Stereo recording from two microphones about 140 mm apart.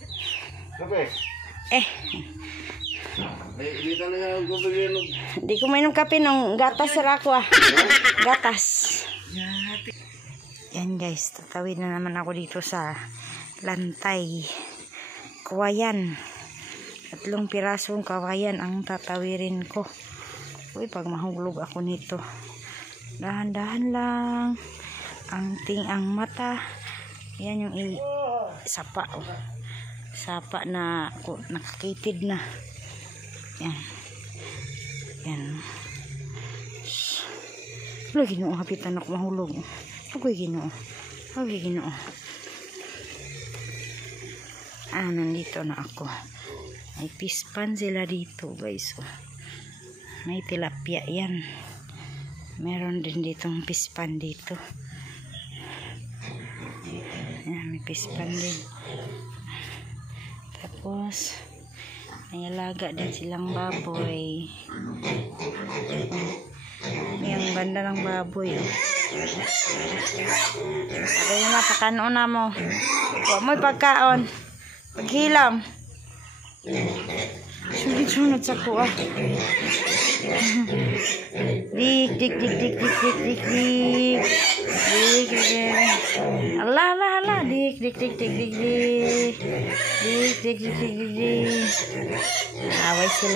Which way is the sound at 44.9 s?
20° left (ahead or behind).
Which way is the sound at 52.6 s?
20° left (ahead or behind).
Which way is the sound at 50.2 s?
25° left (ahead or behind).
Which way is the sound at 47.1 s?
25° left (ahead or behind).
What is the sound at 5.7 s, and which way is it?
Speech, 20° left (ahead or behind).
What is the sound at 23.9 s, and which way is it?
Speech, 15° left (ahead or behind).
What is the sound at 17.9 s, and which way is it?
Speech, 5° right (ahead or behind).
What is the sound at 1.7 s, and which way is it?
Speech, 15° left (ahead or behind).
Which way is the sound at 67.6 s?
5° left (ahead or behind).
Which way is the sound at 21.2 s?
5° right (ahead or behind).